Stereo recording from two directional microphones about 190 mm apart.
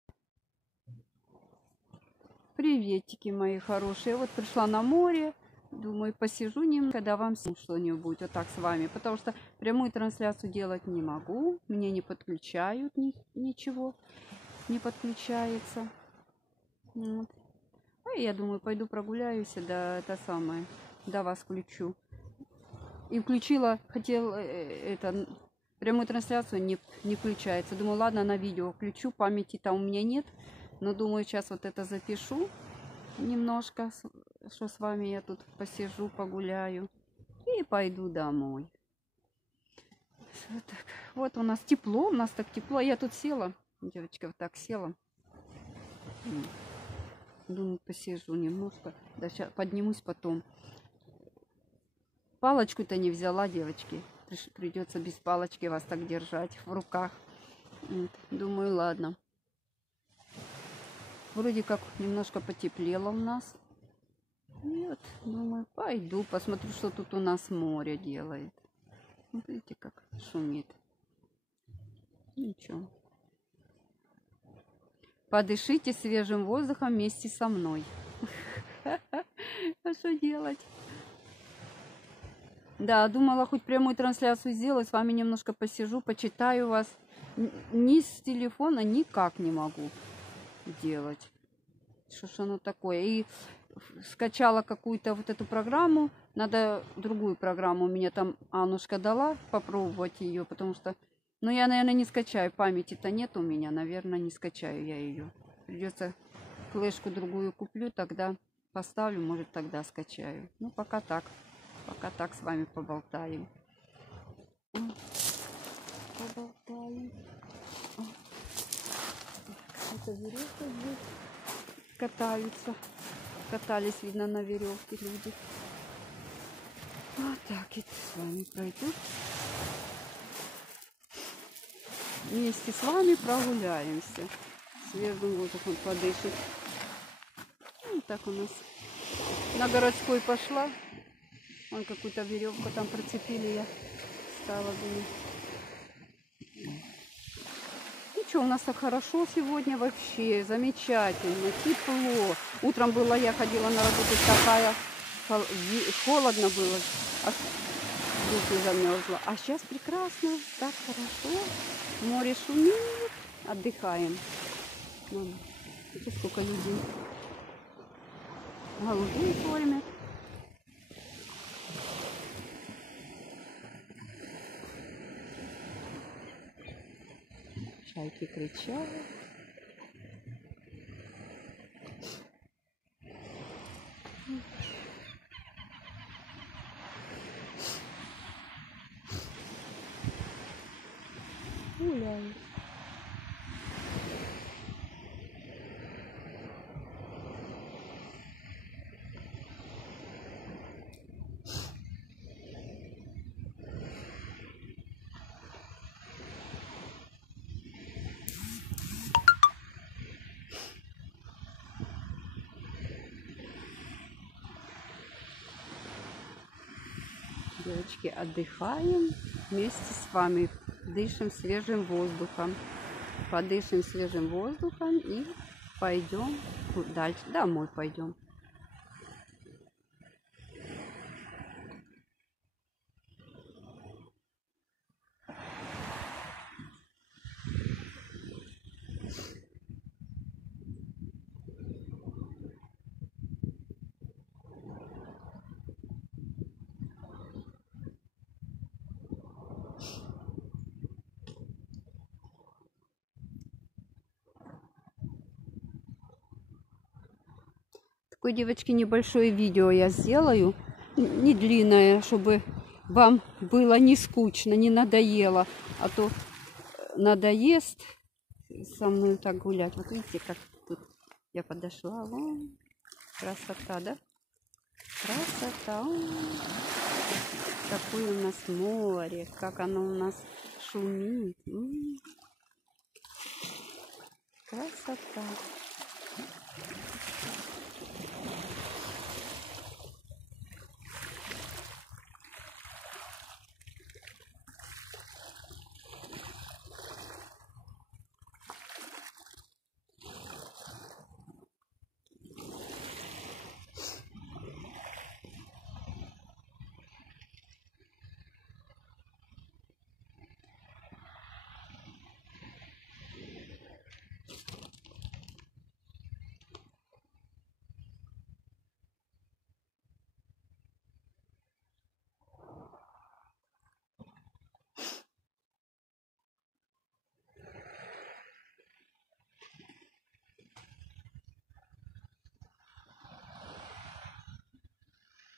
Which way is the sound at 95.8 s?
5° left (ahead or behind).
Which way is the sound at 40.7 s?
5° left (ahead or behind).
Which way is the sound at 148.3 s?
10° left (ahead or behind).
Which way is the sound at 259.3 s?
5° left (ahead or behind).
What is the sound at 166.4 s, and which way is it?
Speech, 25° left (ahead or behind).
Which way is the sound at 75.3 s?
5° left (ahead or behind).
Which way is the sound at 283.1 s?
35° left (ahead or behind).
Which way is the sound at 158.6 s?
15° left (ahead or behind).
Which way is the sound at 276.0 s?
25° right (ahead or behind).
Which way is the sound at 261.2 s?
35° left (ahead or behind).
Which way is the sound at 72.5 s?
5° left (ahead or behind).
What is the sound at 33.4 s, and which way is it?
Speech, 5° left (ahead or behind).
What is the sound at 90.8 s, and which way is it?
Speech, 5° left (ahead or behind).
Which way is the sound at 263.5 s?
35° left (ahead or behind).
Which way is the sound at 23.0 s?
Centre (ahead or behind).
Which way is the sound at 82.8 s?
10° left (ahead or behind).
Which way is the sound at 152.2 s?
10° left (ahead or behind).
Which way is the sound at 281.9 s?
15° left (ahead or behind).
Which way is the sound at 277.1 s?
15° right (ahead or behind).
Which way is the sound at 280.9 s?
55° right (ahead or behind).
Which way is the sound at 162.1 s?
5° left (ahead or behind).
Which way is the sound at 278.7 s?
15° right (ahead or behind).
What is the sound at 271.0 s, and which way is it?
Speech, centre (ahead or behind).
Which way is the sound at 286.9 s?
10° right (ahead or behind).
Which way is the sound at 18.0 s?
10° left (ahead or behind).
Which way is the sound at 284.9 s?
10° left (ahead or behind).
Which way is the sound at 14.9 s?
5° left (ahead or behind).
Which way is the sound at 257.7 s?
15° left (ahead or behind).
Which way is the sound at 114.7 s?
30° left (ahead or behind).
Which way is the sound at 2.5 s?
5° left (ahead or behind).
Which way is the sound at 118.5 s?
5° right (ahead or behind).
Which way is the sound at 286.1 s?
20° left (ahead or behind).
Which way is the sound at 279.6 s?
Centre (ahead or behind).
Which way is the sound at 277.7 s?
Centre (ahead or behind).